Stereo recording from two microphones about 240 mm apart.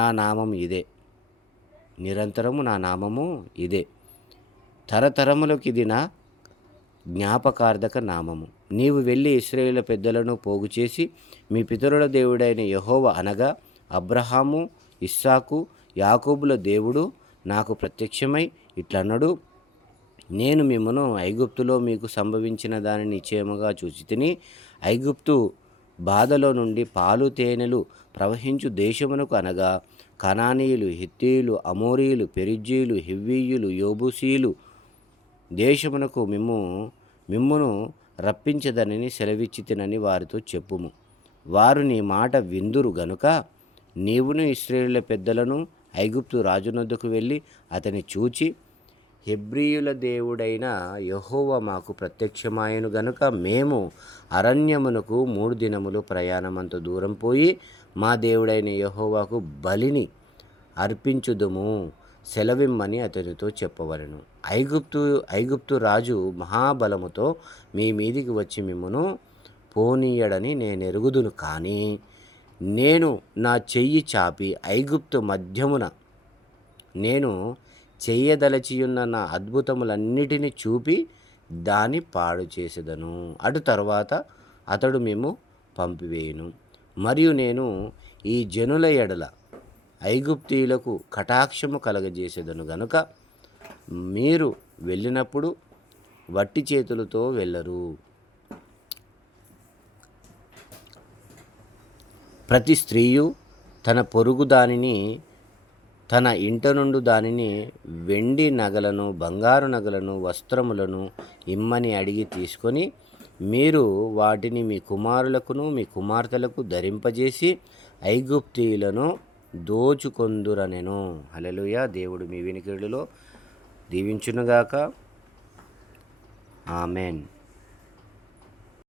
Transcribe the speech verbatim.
నా నామము ఇదే, నిరంతరము నా నామము ఇదే, తరతరములకు ఇది నా జ్ఞాపకార్థక నామము. నీవు వెళ్ళి ఇశ్రాయేలు పెద్దలను పోగు చేసి మీ పితరుల దేవుడైన యెహోవా అనగా అబ్రహాము, ఇస్సాకు, యాకోబుల దేవుడు నాకు ప్రత్యక్షమై ఇట్లన్నాడు, నేను మిమ్మను ఐగుప్తులో మీకు సంభవించిన దానిని నిశ్చయముగా చూచి తిని ఐగుప్తు బాధలో నుండి పాలు తేనెలు ప్రవహించు దేశమునకు అనగా కనానీయులు, హిత్తీయులు, అమోరీయులు, పెరిజ్జీయులు, హివ్వీయులు, యోబూసీయులు దేశమునకు మిమ్ము మిమ్మును రప్పించదనని సెలవిచ్చి తినని వారితో చెప్పుము. వారు నీ మాట విందురు గనుక నీవును ఇశ్రాయేలు పెద్దలను ఐగుప్తు రాజునొద్దకు వెళ్ళి అతని చూచి హెబ్రీయుల దేవుడైన యెహోవా మాకు ప్రత్యక్షమాయను గనుక మేము అరణ్యమునకు మూడు దినములు ప్రయాణమంత దూరం పోయి మా దేవుడైన యెహోవాకు బలిని అర్పించుదుము సెలవిమ్మని అతనితో చెప్పవలెను. ఐగుప్తు ఐగుప్తు రాజు మహాబలముతో మీ మీదికి వచ్చి మిమ్మును పోనీయడని నేను ఎరుగుదును. కానీ నేను నా చెయ్యి చాపి ఐగుప్తు మధ్యమున నేను చెయ్యదలచియున్న నా అద్భుతములన్నిటినీ చూపి దాన్ని పాడు చేసేదను. అటు తర్వాత అతడు మేము పంపివేయును. మరియు నేను ఈ జనుల ఎడల ఐగుప్తీయులకు కటాక్షము కలగజేసేదను గనుక మీరు వెళ్ళినప్పుడు వట్టి చేతులతో వెళ్ళరు. ప్రతి స్త్రీయు తన పొరుగు దానిని తన ఇంట నుండి దానిని వెండి నగలను, బంగారు నగలను, వస్త్రములను ఇమ్మని అడిగి తీసుకొని మీరు వాటిని మీ కుమారులకును మీ కుమార్తెలకు ధరింపజేసి ఐగుప్తీయులను దోచుకొందురనెను. హల్లెలూయా. దేవుడు మీ వినికిడిలో దీవించునుగాక. ఆమెన్.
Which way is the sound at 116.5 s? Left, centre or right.
Left.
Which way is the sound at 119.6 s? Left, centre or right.
Left.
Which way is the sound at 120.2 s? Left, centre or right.
Left.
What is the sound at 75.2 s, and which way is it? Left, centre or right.
Speech, centre.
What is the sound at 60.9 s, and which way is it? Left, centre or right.
Speech, centre.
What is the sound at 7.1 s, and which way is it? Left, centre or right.
A man's voice, left.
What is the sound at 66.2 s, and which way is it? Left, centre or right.
Speech, centre.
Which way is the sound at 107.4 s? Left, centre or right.
Centre.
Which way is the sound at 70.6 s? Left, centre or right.
Left.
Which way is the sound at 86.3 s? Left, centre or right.
Left.